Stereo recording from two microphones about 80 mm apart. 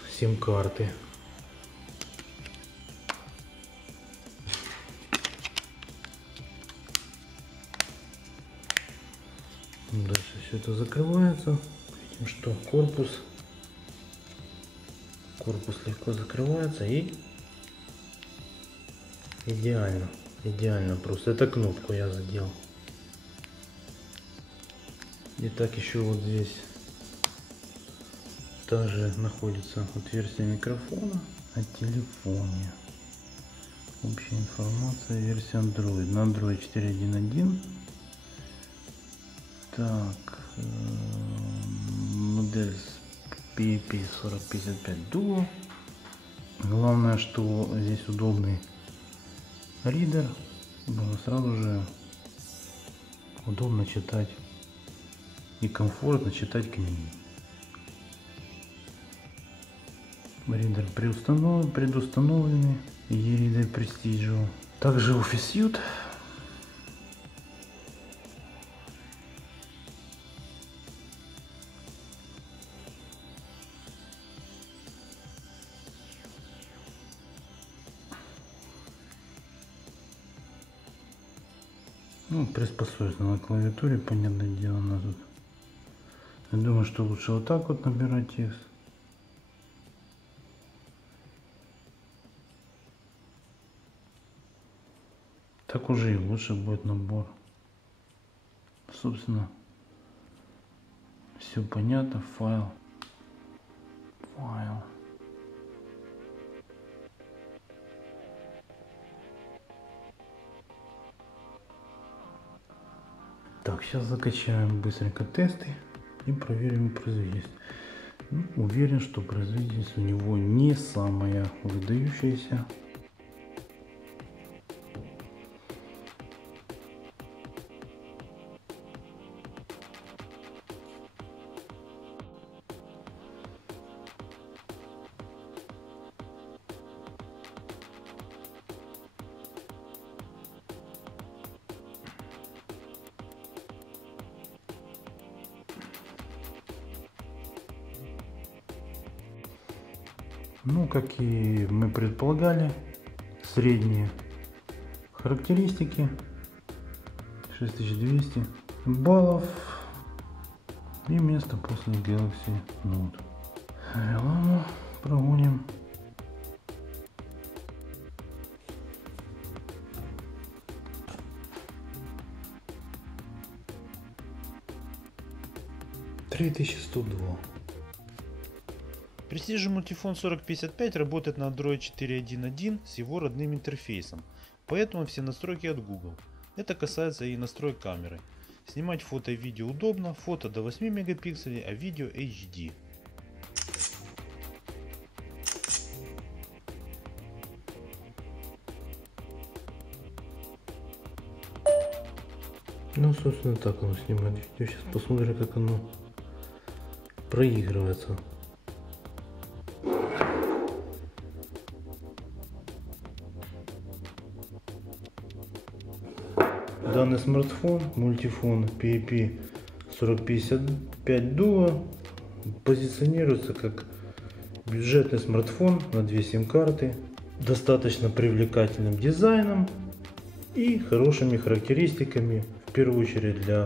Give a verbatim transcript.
сим-карты. Дальше все это закрывается. Видим, что корпус, корпус легко закрывается и идеально, идеально просто. Это кнопку я задел. И так еще вот здесь также находится отверстие микрофона от телефона. Общая информация, версия Android. На Android четыре точка один точка один. Так, модель пи пи сорок пятьдесят пять Duo. Главное, что здесь удобный ридер. Сразу же удобно читать и комфортно читать книги. Ридер предустановленный, предустановленный e-reader Prestige. Также Office Suite. Ну, приспособиться на клавиатуре, понятное дело, надо тут. Я думаю, что лучше вот так вот набирать текст. Так уже и лучше будет набор. Собственно, все понятно. Файл. Файл. Так, сейчас закачаем быстренько тесты и проверим производительность. Ну, уверен, что производительность у него не самая выдающаяся. Ну, как и мы предполагали, средние характеристики, шесть тысяч двести баллов и место после Galaxy Note. Ладно, прогоним. три тысячи сто два. Prestige Multifone сорок пятьдесят пять работает на Android четыре точка один точка один с его родным интерфейсом, поэтому все настройки от Google. Это касается и настроек камеры. Снимать фото и видео удобно, фото до восьми мегапикселей, а видео эйч ди. Ну, собственно, так оно снимает видео. Сейчас посмотрим, как оно проигрывается. Данный смартфон, Multifone пи пи сорок пятьдесят пять Duo, позиционируется как бюджетный смартфон на две сим-карты, достаточно привлекательным дизайном и хорошими характеристиками, в первую очередь для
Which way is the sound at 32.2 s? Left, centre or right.
Centre.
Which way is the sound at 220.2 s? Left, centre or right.
Centre.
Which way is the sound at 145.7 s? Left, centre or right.
Centre.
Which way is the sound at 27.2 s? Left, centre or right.
Centre.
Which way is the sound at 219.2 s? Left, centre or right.
Centre.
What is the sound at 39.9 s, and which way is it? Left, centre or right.
Speech, left.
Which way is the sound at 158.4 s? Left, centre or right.
Left.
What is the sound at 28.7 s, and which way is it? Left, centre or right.
Speech, centre.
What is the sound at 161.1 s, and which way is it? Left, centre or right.
Speech, left.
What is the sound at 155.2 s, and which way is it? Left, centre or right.
Speech, left.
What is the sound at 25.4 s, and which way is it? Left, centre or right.
Speech, centre.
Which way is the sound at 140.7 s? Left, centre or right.
Centre.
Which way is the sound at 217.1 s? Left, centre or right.
Centre.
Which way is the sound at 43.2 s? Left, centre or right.
Left.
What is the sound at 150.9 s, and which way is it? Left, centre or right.
Speech, left.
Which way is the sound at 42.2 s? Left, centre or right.
Centre.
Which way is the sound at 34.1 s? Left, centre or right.
Left.